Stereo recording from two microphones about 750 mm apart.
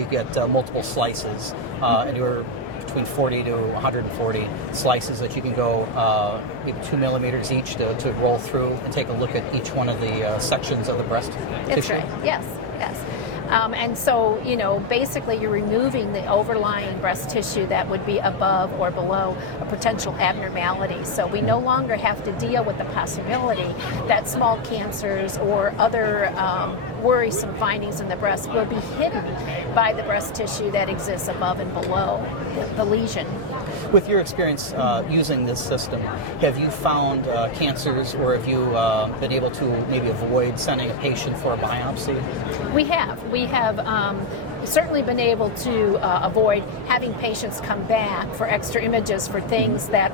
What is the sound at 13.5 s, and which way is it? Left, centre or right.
A woman's voice, left.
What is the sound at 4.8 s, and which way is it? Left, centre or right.
Speech, right.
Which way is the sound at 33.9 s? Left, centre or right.
Right.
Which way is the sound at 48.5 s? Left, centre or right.
Left.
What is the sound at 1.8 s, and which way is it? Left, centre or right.
Speech, right.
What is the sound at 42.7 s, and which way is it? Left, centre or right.
A woman's voice, left.